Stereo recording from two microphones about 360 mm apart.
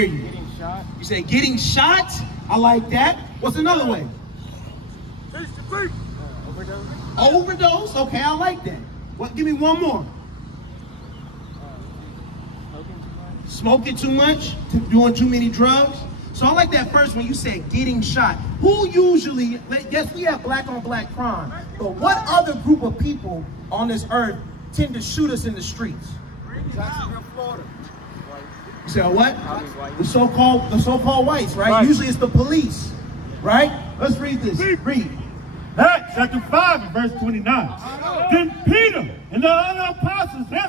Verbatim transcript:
Getting shot. You say getting shot? I like that. What's another way? Uh, overdose. Overdose? Okay, I like that. What? Give me one more. Uh, smoking too much. Smoking too much? Doing too many drugs? So I like that first one. You said getting shot. Who usually, yes, we have black on black crime, but what other group of people on this earth tend to shoot us in the streets? Jacksonville, Florida. You say what? The so-called the so-called whites, right? right? Usually it's the police, right? Let's read this. Read. Acts chapter five, verse twenty-nine. Then Peter and the other apostles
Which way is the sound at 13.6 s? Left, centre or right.
Left.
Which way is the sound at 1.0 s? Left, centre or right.
Left.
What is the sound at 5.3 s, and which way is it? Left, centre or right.
Speech, centre.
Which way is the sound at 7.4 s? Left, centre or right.
Left.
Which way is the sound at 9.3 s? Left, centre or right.
Left.